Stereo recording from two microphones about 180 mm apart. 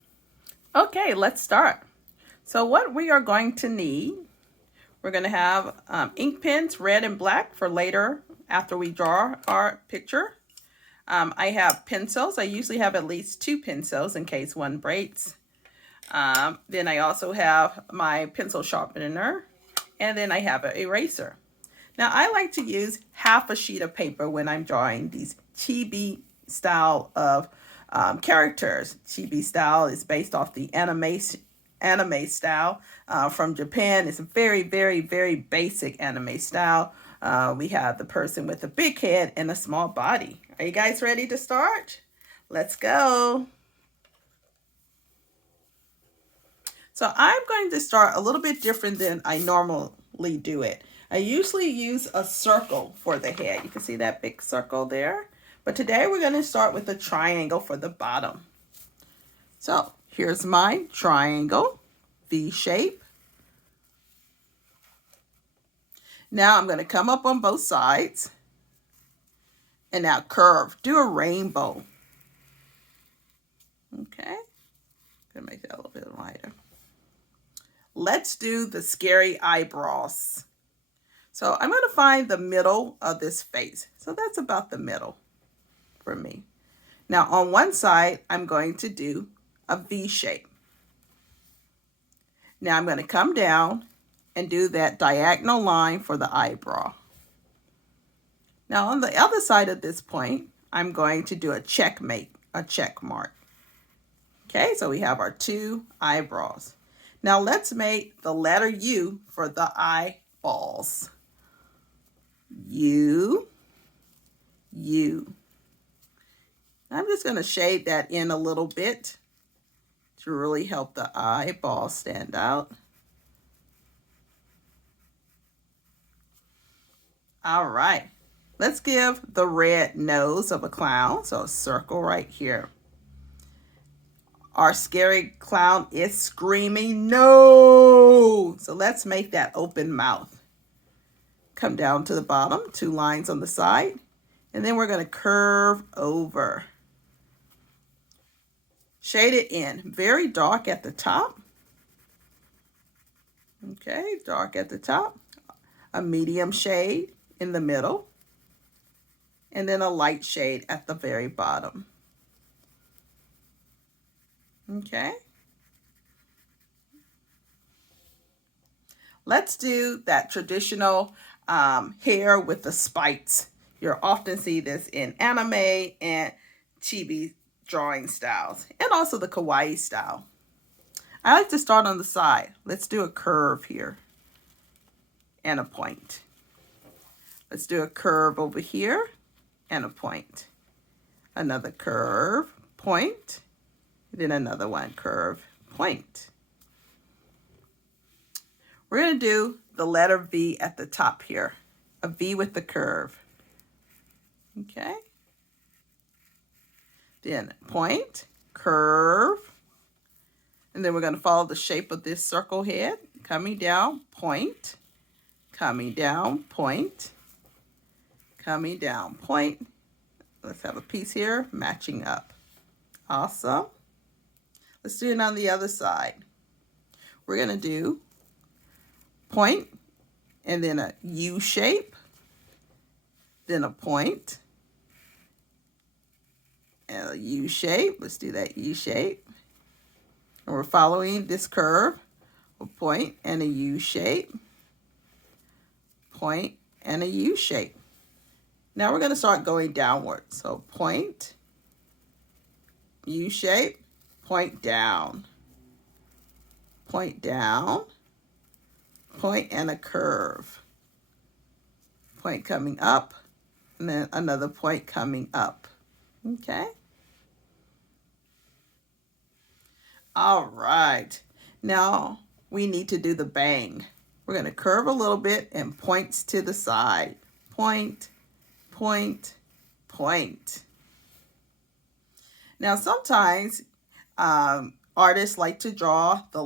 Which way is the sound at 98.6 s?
15° right (ahead or behind).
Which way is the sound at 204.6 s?
10° right (ahead or behind).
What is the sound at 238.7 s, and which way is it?
Speech, 15° right (ahead or behind).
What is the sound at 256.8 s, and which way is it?
Speech, 20° right (ahead or behind).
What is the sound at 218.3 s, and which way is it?
Speech, 10° right (ahead or behind).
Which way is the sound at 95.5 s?
10° right (ahead or behind).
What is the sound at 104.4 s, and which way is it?
Speech, 15° right (ahead or behind).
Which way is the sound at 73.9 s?
15° right (ahead or behind).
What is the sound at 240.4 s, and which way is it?
Speech, 20° right (ahead or behind).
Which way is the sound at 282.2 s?
20° right (ahead or behind).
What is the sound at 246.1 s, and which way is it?
Speech, 15° right (ahead or behind).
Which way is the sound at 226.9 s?
20° right (ahead or behind).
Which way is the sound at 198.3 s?
15° right (ahead or behind).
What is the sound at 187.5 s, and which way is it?
Speech, 10° right (ahead or behind).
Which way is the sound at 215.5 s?
10° right (ahead or behind).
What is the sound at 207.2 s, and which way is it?
Speech, 10° right (ahead or behind).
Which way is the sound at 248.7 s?
25° right (ahead or behind).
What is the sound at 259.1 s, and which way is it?
Speech, 20° right (ahead or behind).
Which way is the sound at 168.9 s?
20° right (ahead or behind).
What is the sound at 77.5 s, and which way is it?
Speech, 15° right (ahead or behind).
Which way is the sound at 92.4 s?
15° right (ahead or behind).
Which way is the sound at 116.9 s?
15° right (ahead or behind).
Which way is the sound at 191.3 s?
10° right (ahead or behind).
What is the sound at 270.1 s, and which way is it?
Speech, 25° right (ahead or behind).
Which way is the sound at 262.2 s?
15° right (ahead or behind).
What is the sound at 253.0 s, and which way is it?
Speech, 20° right (ahead or behind).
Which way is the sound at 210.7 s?
10° right (ahead or behind).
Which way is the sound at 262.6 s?
15° right (ahead or behind).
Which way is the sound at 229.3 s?
15° right (ahead or behind).